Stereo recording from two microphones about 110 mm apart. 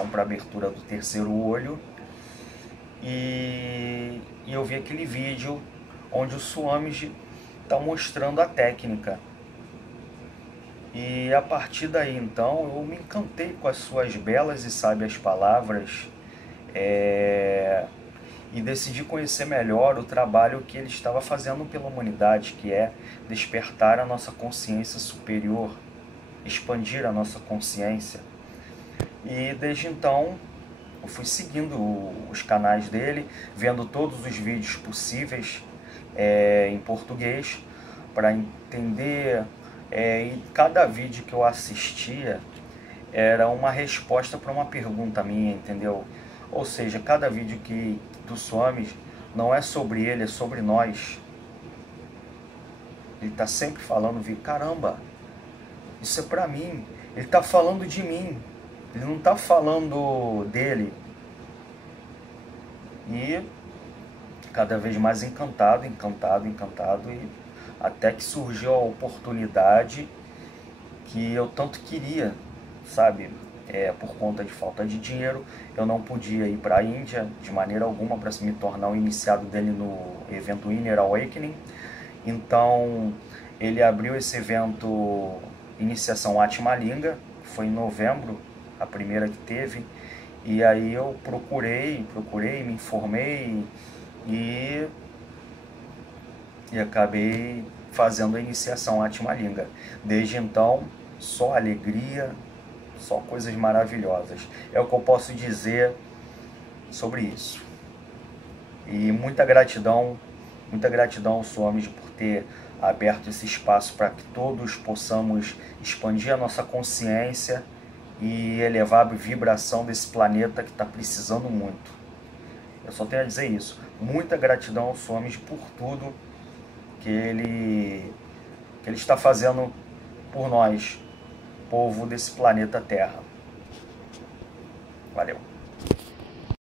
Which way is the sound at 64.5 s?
15° left (ahead or behind).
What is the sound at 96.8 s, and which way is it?
Speech, 5° left (ahead or behind).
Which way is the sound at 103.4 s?
5° left (ahead or behind).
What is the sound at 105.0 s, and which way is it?
Speech, 5° left (ahead or behind).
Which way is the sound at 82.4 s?
5° left (ahead or behind).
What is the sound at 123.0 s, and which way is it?
Speech, 15° left (ahead or behind).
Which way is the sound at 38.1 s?
10° left (ahead or behind).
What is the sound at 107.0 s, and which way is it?
Speech, 10° left (ahead or behind).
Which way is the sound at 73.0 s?
15° left (ahead or behind).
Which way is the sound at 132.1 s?
5° left (ahead or behind).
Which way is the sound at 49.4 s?
5° left (ahead or behind).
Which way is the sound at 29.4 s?
15° left (ahead or behind).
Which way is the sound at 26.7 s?
10° left (ahead or behind).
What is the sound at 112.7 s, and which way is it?
Speech, 5° left (ahead or behind).